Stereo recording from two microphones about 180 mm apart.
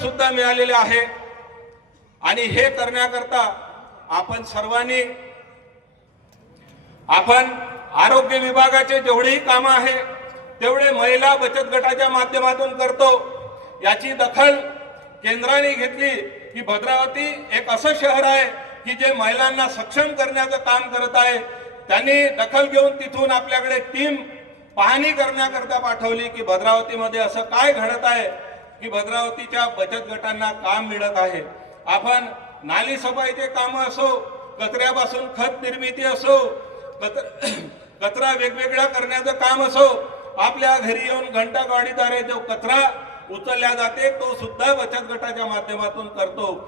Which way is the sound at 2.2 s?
75° right (ahead or behind).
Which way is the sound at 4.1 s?
75° right (ahead or behind).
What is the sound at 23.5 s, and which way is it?
A man's voice, 70° right (ahead or behind).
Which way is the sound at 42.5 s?
70° right (ahead or behind).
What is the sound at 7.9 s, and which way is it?
A man's voice, 70° right (ahead or behind).